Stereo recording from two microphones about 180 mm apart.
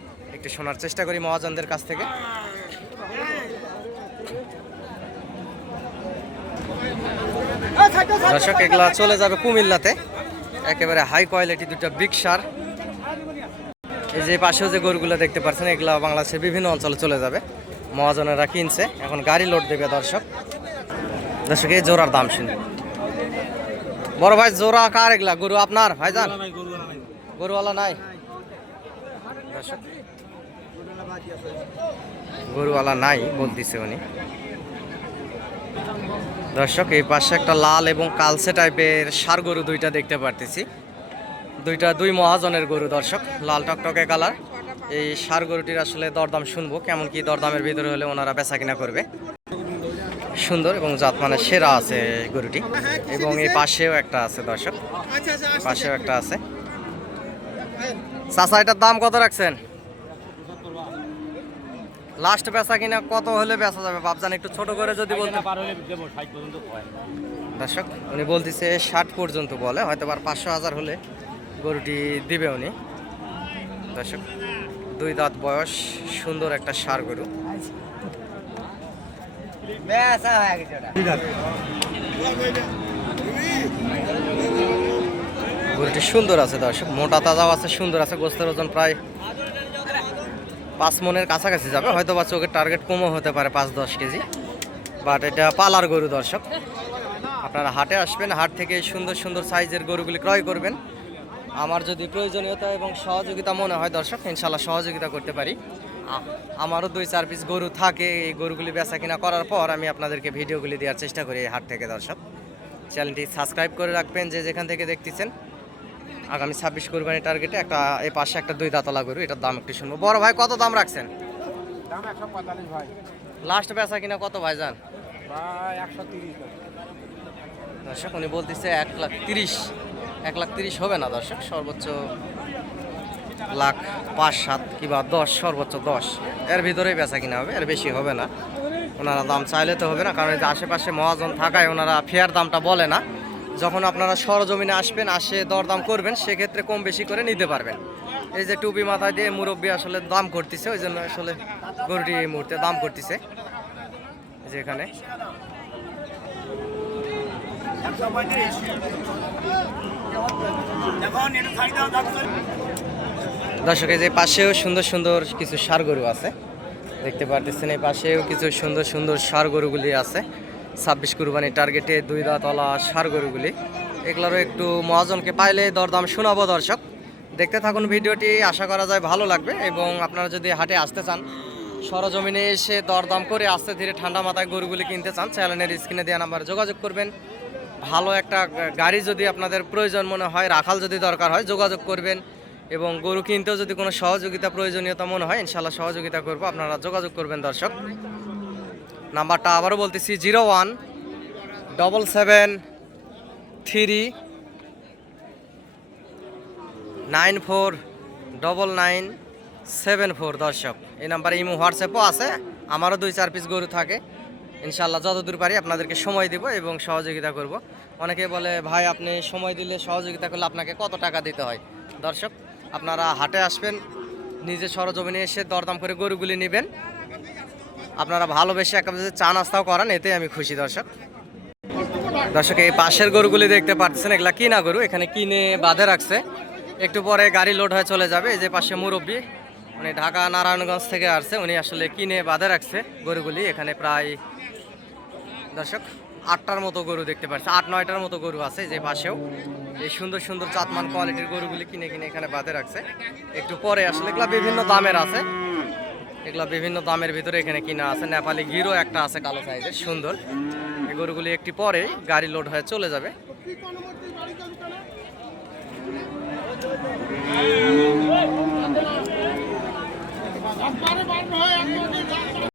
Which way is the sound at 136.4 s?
Centre (ahead or behind).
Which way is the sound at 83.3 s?
80° right.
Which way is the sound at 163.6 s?
5° right (ahead or behind).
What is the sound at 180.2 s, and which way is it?
Speech, 30° right (ahead or behind).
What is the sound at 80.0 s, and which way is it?
Speech, 65° right (ahead or behind).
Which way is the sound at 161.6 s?
10° left (ahead or behind).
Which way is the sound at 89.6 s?
60° right (ahead or behind).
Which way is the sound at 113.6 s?
10° right (ahead or behind).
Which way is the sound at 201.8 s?
15° left (ahead or behind).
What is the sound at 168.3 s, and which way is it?
Speech, 15° right (ahead or behind).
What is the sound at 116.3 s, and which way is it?
Speech, 15° right (ahead or behind).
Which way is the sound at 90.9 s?
10° right (ahead or behind).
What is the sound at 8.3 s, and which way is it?
A man's voice, 5° right (ahead or behind).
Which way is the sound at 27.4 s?
25° right (ahead or behind).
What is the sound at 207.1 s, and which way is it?
Speech, 15° right (ahead or behind).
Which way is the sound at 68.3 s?
15° right (ahead or behind).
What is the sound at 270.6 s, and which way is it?
Speech, 40° left (ahead or behind).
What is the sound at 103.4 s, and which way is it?
A man's voice, 25° right (ahead or behind).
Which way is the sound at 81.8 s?
50° right (ahead or behind).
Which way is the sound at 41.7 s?
5° right (ahead or behind).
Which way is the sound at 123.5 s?
10° right (ahead or behind).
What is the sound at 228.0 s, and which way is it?
Speech, 15° right (ahead or behind).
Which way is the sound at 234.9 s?
30° right (ahead or behind).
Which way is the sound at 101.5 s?
25° right (ahead or behind).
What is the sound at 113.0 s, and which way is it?
A man's voice, 10° right (ahead or behind).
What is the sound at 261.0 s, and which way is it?
A man's voice, 5° right (ahead or behind).